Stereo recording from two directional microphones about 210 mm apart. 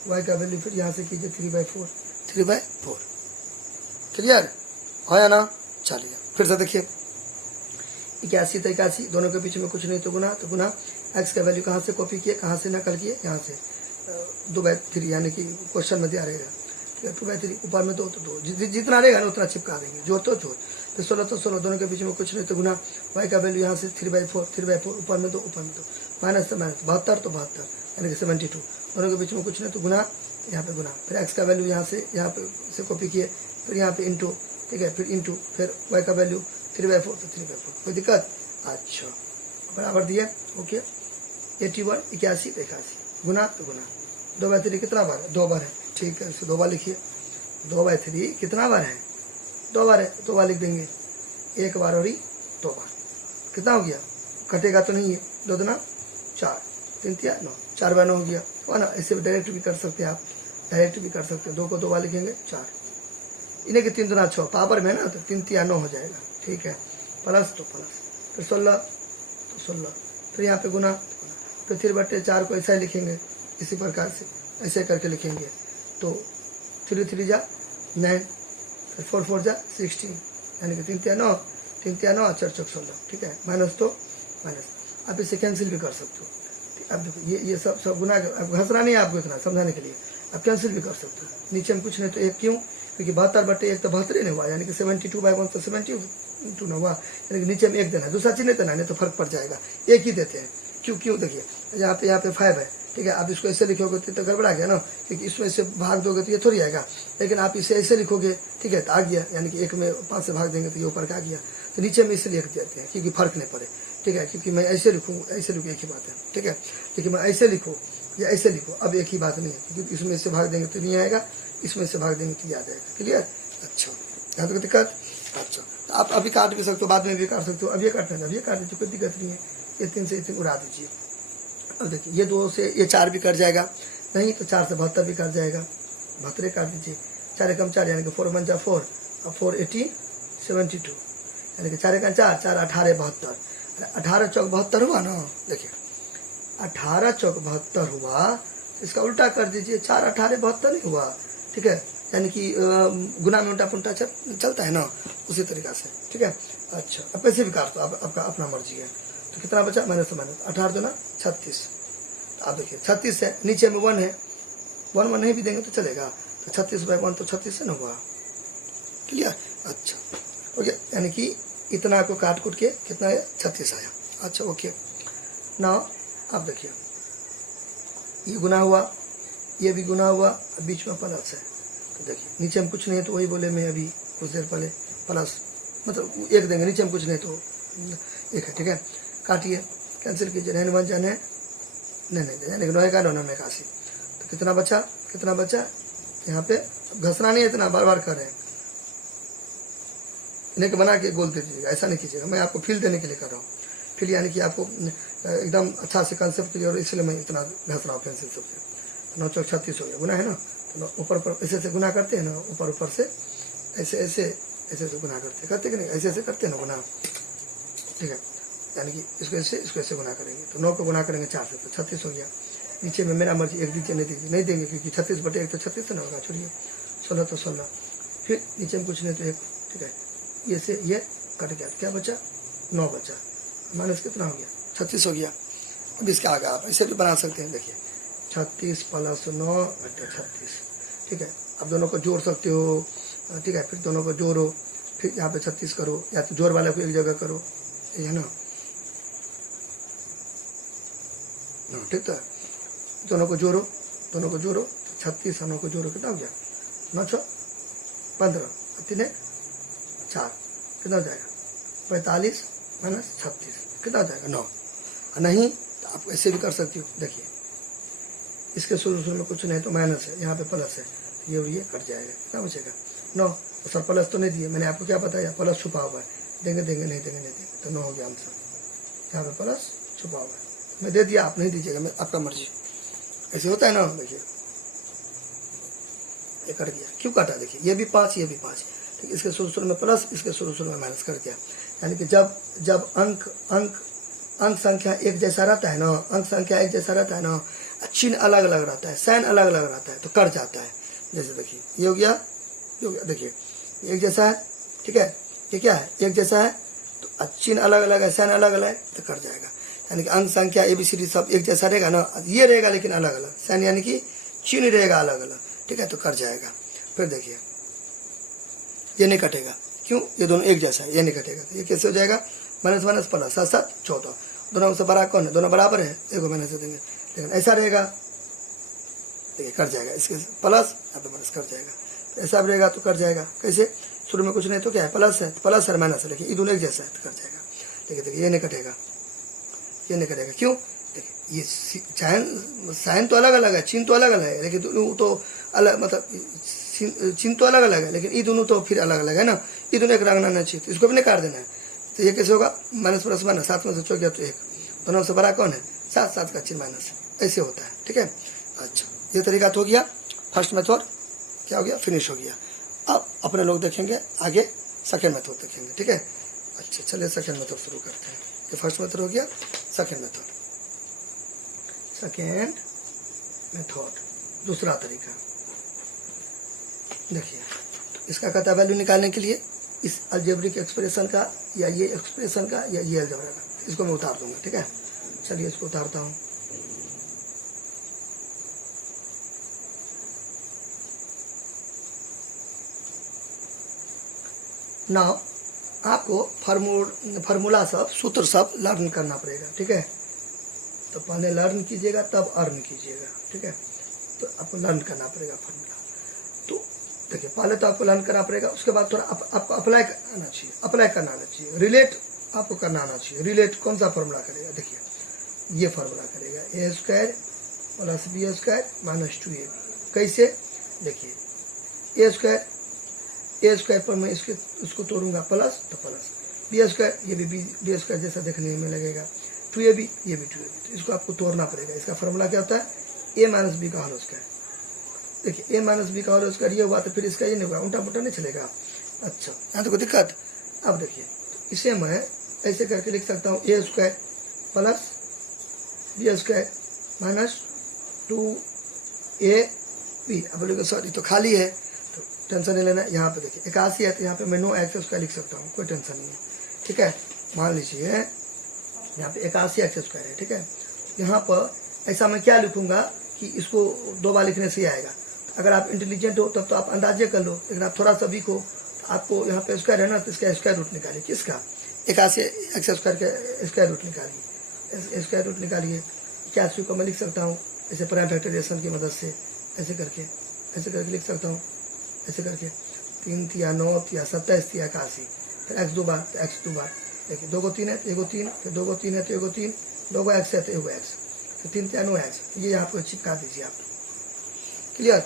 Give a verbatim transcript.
Y का value फिर यहाँ से कीजिए three by four three by four clear आया ना। चलिए फिर से देखिए इक्यासी तो इक्यासी दोनों के बीच में कुछ नहीं तो गुना तो गुना एक्स का वैल्यू कहाँ से कॉपी किए कहाँ से नकल किए यहाँ से दो बाई थ्री यानी कि क्वेश्चन में दिया रहेगा टू बाई थ्री ऊपर में दो तो दो जि, जितना रहेगा ना उतना चिपका देंगे जोड़ तो जोड़ फिर सोलह तो सोलह दोनों के बीच में कुछ नहीं तो गुना वाई का वैल्यू यहाँ से three by four three by four ऊपर में दो ऊपर में दो माइनस से माइनस बहत्तर तो बहत्तर यानी कि सेवेंटी टू दोनों के बीच में कुछ नहीं तो गुना यहाँ पे गुना फिर एक्स का वैल्यू यहाँ से यहाँ पे से कॉपी किए फिर यहाँ पे इंटू ठीक है फिर इंटू फिर वाई का वैल्यू थ्री बाई फोर तो थ्री बाई फोर कोई दिक्कत। अच्छा बराबर दिए ओके एटी वन इक्यासी इक्यासी गुना तो गुना दो बाई थ्री कितना बार है दो बार है ठीक है इसको दो बार लिखिए दो बाई थ्री कितना बार है दो बार है दो बार लिख देंगे एक बार और ही दो बार कितना हो गया कटेगा तो नहीं है दो दुना चार तीन तिया नौ चार बार नौ हो गया है ना। ऐसे डायरेक्ट भी कर सकते हैं आप डायरेक्ट भी कर सकते हैं दो को दो बार लिखेंगे चार इन्हें कि तीन दुना छः पावर में ना तो तीन तिया नौ हो जाएगा ठीक है प्लस तो प्लस फिर सोलह तो सोलह फिर यहाँ पे गुना तो फिर बट्टे चार को ऐसा ही लिखेंगे इसी प्रकार से ऐसे करके लिखेंगे तो थ्री थ्री जा नाइन फिर फोर फोर जा सिक्सटीन यानी कि तीन तिया नौ तीन तिया नौ चार चौक सोलह ठीक है माइनस तो माइनस आप इसे कैंसिल भी कर सकते हो। अब देखो ये ये सब सब गुना अब घसरा नहीं है आपको इतना समझाने के लिए आप कैंसिल भी कर सकते हो नीचे में कुछ नहीं तो एक क्यों क्योंकि बहत्तर बट्टे एक तो बहत्तर ही नहीं हुआ यानी कि सेवेंटी टू बाई वन तो सेवेंटी टू ना हुआ यानी कि नीचे में एक देना है दूसरा चीज नहीं देना नहीं तो फर्क पड़ जाएगा एक ही देते हैं क्यों क्यों देखिए यहाँ पे यहाँ पे फाइव है ठीक है आप इसको ऐसे लिखोगे तो गड़बड़ा गया ना क्योंकि इसमें से भाग दोगे तो ये थोड़ी आएगा लेकिन आप इसे ऐसे लिखोगे ठीक है तो आ गया यानी कि एक में पाँच से भाग देंगे तो ये ऊपर का आ गया तो नीचे में इसे लिख देते हैं क्योंकि फर्क नहीं पड़े ठीक है क्योंकि मैं ऐसे लिखूँ ऐसे लिखूँ एक ही बात है ठीक है लेकिन मैं ऐसे लिखूँ या ऐसे लिखूँ अब एक ही बात नहीं है क्योंकि इसमें से भाग देंगे तो नहीं आएगा इसमें से भाग देंगे तो ये आ जाएगा क्लियर। अच्छा यहाँ तक दिक्कत। अच्छा तो आप अभी काट भी सकते हो बाद में भी काट सकते हो अब ये काटना है अब ये काट दीजिए कोई दिक्कत नहीं है ये तीन से तीन उड़ा दीजिए। अब देखिए ये दो से ये चार भी कट जाएगा नहीं तो चार से बहत्तर भी कट जाएगा बहत्तर काट दीजिए चार एकम चार यानी कि फोर वन जा फोर और फोर एटी सेवेंटी टू यानी कि चार एकम चार चार अठारह बहत्तर अठारह चौक बहत्तर हुआ ना देखिए अठारह चौक बहत्तर हुआ इसका उल्टा कर दीजिए चार अठारह बहत्तर नहीं हुआ ठीक है यानी कि गुना में उल्टा पुल्टा चलता है ना उसी तरीका से ठीक है। अच्छा अब पैसे भी काट दो आप, आपका अपना मर्जी है तो कितना बचा माइनस से माइनस अठारह दो ना छत्तीस तो आप देखिए छत्तीस है नीचे में वन है वन वन नहीं भी देंगे तो चलेगा तो छत्तीस बाई वन तो छत्तीस से ना हुआ क्लियर। अच्छा ओके यानी कि इतना को काट कूट के कितना है छत्तीस आया। अच्छा ओके ना आप देखिए ये गुना हुआ ये भी गुना हुआ बीच में प्लस है तो देखिए नीचे में कुछ नहीं है तो वही बोले मैं अभी कुछ देर पहले प्लस मतलब एक देंगे नीचे में कुछ नहीं तो एक है ठीक है काटिए कैंसिल कीजिए नैन वन जाने नहीं नहीं यानी कि नौ का नौ में इक्यासी तो कितना बचा कितना बचा यहाँ पे घसना नहीं है इतना बार बार कर रहे हैं इन्हें बना के गोल दे दीजिएगा ऐसा नहीं कीजिएगा मैं आपको फील देने के लिए कर रहा हूँ फील यानी कि आपको एकदम अच्छा से कंसेप्ट क्लियर और इसलिए मैं इतना घस रहा हूँ पेंसिल सबसे नौ चौक छत्तीस हो गया गुना है ना तो ऊपर ऊपर ऐसे ऐसे गुना करते हैं ना ऊपर ऊपर से ऐसे ऐसे ऐसे ऐसे गुना करते करते कि नहीं ऐसे ऐसे करते हैं ना गुना ठीक है यानी कि इसको ऐसे इसको ऐसे गुना करेंगे तो नौ को गुना करेंगे चार से तो छत्तीस हो गया नीचे में मेरा मर्जी एक दीजिए नहीं दीजिए नहीं देंगे क्योंकि छत्तीस बटे एक तो छत्तीस से ना होगा छोड़िए सोलह तो सोलह फिर नीचे में कुछ नहीं तो एक ठीक है ये से ये कट गया क्या बचा नौ बचा माइनस कितना हो गया छत्तीस हो गया। अब इसके आगे आप ऐसे भी बना सकते हैं देखिए छत्तीस प्लस नौ बटे छत्तीस ठीक है अब दोनों को जोड़ सकते हो ठीक है फिर दोनों को जोड़ो फिर यहाँ पे छत्तीस करो या तो जोड़ वाले को एक जगह करो ये है ना ठीक है, दोनों को जोड़ो, दोनों को जोड़ो, छत्तीस दोनों को जोड़ो, कितना हो गया? नौ छः पंद्रह, तीन एक चार, कितना हो जाएगा? पैंतालीस माइनस छत्तीस, कितना हो जाएगा? नौ। नहीं तो आप ऐसे भी कर सकती हो, देखिए इसके शुरू शुरू में कुछ नहीं तो माइनस है, यहाँ पे प्लस है, ये और ये कट जाएगा, कितना बचेगा? नौ। तो सर प्लस तो नहीं दिए, मैंने आपको क्या बताया? प्लस छुपा हुआ है, देंगे देंगे नहीं देंगे नहीं देंगे, तो नौ हो गया आंसर। यहाँ पे प्लस छुपा हुआ है, मैं दे दिया, आप नहीं दीजिएगा, मैं आपका मर्जी। ऐसे होता है ना, देखिए ये कट गया, क्यों काटा? देखिए ये भी पाँच, ये भी पाँच, ठीक, इसके शुरू शुरू में प्लस, इसके शुरू शुरू में माइनस कर दिया। यानी कि जब जब अंक अंक अंक संख्या एक जैसा रहता है ना, अंक संख्या एक जैसा रहता है ना, चिन्ह अलग अलग रहता है, साइन अलग अलग रहता है, तो कट जाता है। जैसे देखिए ये हो गया, ये हो गया, देखिए एक जैसा है, ठीक है, ये क्या है? एक जैसा है, तो चिन्ह अलग अलग है, साइन अलग अलग है, तो कट जाएगा। यानी कि अंक संख्या ए बी सी डी सब एक जैसा रहेगा ना, ये रहेगा लेकिन अलग अलग, साइन यानी कि चिन्ह रहेगा अलग अलग, ठीक है, तो कट जाएगा। फिर देखिए ये नहीं कटेगा, क्यों? ये दोनों एक जैसा है, ये नहीं कटेगा, तो ये कैसे हो जाएगा? माइनस माइनस प्लस, सात सात चौदह, दोनों से बड़ा कौन है? दोनों बराबर है, एक माइनस देंगे, लेकिन ऐसा रहेगा, देखिए कट जाएगा, इसके प्लस यहाँ पे माइनस कट जाएगा, तो ऐसा रहेगा तो कट जाएगा। कैसे? शुरू में कुछ नहीं तो क्या है? प्लस है, प्लस है माइनस है, लेकिन ये दोनों एक जैसा है, तो कट जाएगा। देखिए देखिए ये नहीं कटेगा, ये नहीं कटेगा, क्यों? देखिए ये साइन साइन तो अलग अलग है, चिन्ह तो अलग अलग है, लेकिन दोनों तो अलग, मतलब चिन्ह तो अलग अलग है, लेकिन ये दोनों तो फिर अलग अलग है ना, ये दोनों एक रंग ना चाहिए, तो इसको भी नहीं काट देना है। तो ये कैसे होगा? माइनस प्लस माइनस, सात में से चौक गया तो एक, दोनों से बड़ा कौन है? सात, सात का चिन्ह माइनस, ऐसे होता है, ठीक है। अच्छा, ये तरीका तो हो गया, फर्स्ट मेथड क्या हो गया? फिनिश हो गया। अब अपने लोग देखेंगे आगे सेकेंड मेथड देखेंगे, ठीक है। अच्छा चलिए सेकेंड मेथड शुरू करते हैं। ये फर्स्ट मेथड हो गया, सेकेंड मेथड सेकेंड मेथड दूसरा तरीका। देखिए इसका कहता है वैल्यू निकालने के लिए इस अलजेब्रिक एक्सप्रेशन का या ये एक्सप्रेशन का या ये अलजेब्रा का, इसको मैं उतार दूंगा, ठीक है। चलिए इसको उतारता हूँ। नाउ आपको फार्मूल फार्मूला सब सूत्र सब लर्न करना पड़ेगा, ठीक है। तो पहले लर्न कीजिएगा तब अर्न कीजिएगा, ठीक है। तो आपको लर्न करना पड़ेगा फार्मूला। तो देखिए पहले तो आपको लर्न करना पड़ेगा, उसके बाद थोड़ा आप, आपको अप्लाई आना चाहिए, अप्लाई करना आना चाहिए, रिलेट आपको करना आना चाहिए। रिलेट कौन सा फार्मूला करेगा? देखिए ये फार्मूला करेगा ए square plus B square minus two A B. कैसे? देखिए ए स्क्वायर ए स्क्वायर पर मैं इसके उसको तोड़ूंगा प्लस तो प्लस, बी स्क्वायर ये भी बी स्क्वायर जैसा देखने में लगेगा, टू ए बी ये भी टू ए बी, तो इसको आपको तोड़ना पड़ेगा। इसका फार्मूला क्या होता है? ए माइनस बी का होल स्क्वायर। देखिए ए माइनस बी का होल स्क्वायर ये हुआ तो फिर इसका ये नहीं हुआ, उल्टा पुल्टा नहीं चलेगा। अच्छा यहाँ तो कोई दिक्कत? अब देखिए इसे मैं ऐसे करके लिख सकता हूँ ए square plus B square minus two A B. अब बोलोगे सर ये तो खाली है, तो टेंशन नहीं लेना। यहाँ पे देखिए इक्यासी है तो यहाँ पे मैं नो एक्स स्क्वायर लिख सकता हूँ, कोई टेंशन नहीं है, ठीक है। मान लीजिए यहाँ पे इक्यासी एक्स स्क्वायर है, ठीक है। यहाँ पर ऐसा मैं क्या लिखूंगा कि इसको दो बार लिखने से ही आएगा। अगर आप इंटेलिजेंट हो तब तो आप अंदाजे कर लो, लेकिन आप थोड़ा सा वीक हो तो आपको यहाँ पे स्क्वायर है ना, तो इसका स्क्वायर रूट निकालिए। किसका? इक्यासी एक्स स्क्वायर का स्क्वायर रूट निकालिए, स्क्वायर रूट निकालिए। इक्यासी को मैं लिख सकता हूँ ऐसे प्राइम फैक्टराइजेशन की मदद से, ऐसे करके ऐसे करके लिख सकता हूँ, ऐसे करके तीन तिया नौ तिया सत्ताईस तिया इक्यासी, फिर एक्स दो बार तो एक्स दो बार। देखिए दो को तीन है तो एगो तीन, फिर दो को तीन है तो एगो तीन, दो को एक्स है तो एगो एक्स, तो तीन तिया नौ एक्स। ये यहाँ पर चिपका दीजिए आप, क्लियर।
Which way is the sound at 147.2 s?
50° right (ahead or behind).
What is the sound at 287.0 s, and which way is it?
Speech, 40° right (ahead or behind).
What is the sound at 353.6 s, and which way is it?
Speech, 45° right (ahead or behind).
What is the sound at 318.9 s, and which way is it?
Speech, 35° right (ahead or behind).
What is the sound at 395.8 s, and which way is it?
Speech, 45° right (ahead or behind).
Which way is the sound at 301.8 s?
30° right (ahead or behind).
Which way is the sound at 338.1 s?
40° right (ahead or behind).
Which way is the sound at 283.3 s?
40° right (ahead or behind).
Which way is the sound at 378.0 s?
50° right (ahead or behind).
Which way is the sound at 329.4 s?
30° right (ahead or behind).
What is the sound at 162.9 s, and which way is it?
Speech, 45° right (ahead or behind).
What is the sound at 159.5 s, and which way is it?
Speech, 45° right (ahead or behind).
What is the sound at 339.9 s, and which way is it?
Speech, 40° right (ahead or behind).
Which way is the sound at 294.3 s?
40° right (ahead or behind).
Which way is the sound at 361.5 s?
40° right (ahead or behind).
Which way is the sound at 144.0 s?
45° right (ahead or behind).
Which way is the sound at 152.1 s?
50° right (ahead or behind).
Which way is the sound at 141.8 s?
50° right (ahead or behind).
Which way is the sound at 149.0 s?
50° right (ahead or behind).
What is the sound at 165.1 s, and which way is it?
Speech, 40° right (ahead or behind).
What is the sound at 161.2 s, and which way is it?
Speech, 45° right (ahead or behind).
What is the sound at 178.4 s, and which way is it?
Speech, 45° right (ahead or behind).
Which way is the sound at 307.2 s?
30° right (ahead or behind).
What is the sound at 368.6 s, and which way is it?
Speech, 40° right (ahead or behind).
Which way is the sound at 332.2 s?
30° right (ahead or behind).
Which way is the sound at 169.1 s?
35° right (ahead or behind).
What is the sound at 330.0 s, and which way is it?
Speech, 35° right (ahead or behind).